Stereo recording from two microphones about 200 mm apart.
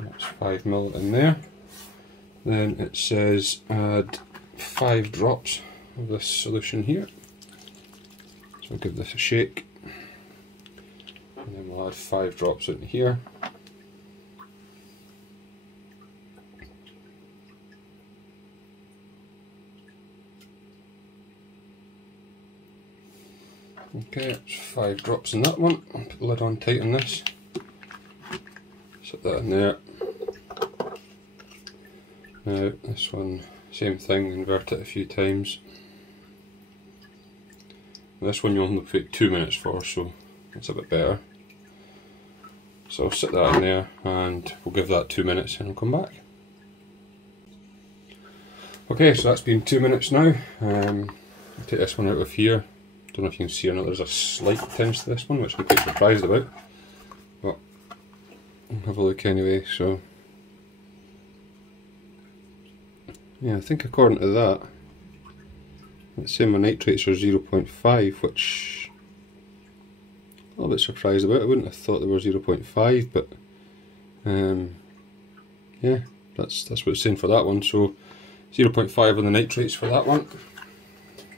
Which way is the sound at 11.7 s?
50° left (ahead or behind).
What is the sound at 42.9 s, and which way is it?
Speech, 45° left (ahead or behind).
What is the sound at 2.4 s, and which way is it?
Speech, 50° left (ahead or behind).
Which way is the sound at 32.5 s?
45° left (ahead or behind).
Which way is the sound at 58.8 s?
35° left (ahead or behind).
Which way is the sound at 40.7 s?
50° left (ahead or behind).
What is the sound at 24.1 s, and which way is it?
Speech, 50° left (ahead or behind).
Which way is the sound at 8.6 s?
35° left (ahead or behind).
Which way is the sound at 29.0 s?
45° left (ahead or behind).